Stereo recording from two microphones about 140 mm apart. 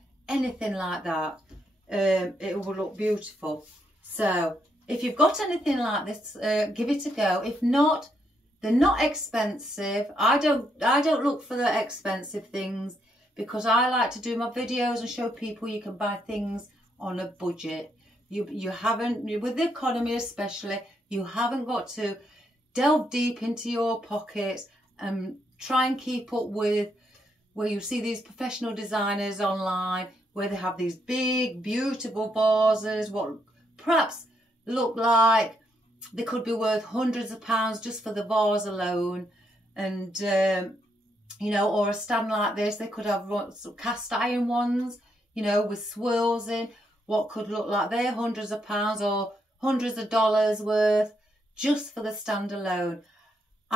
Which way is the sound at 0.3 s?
5° right (ahead or behind).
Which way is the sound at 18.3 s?
5° right (ahead or behind).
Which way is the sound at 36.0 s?
5° right (ahead or behind).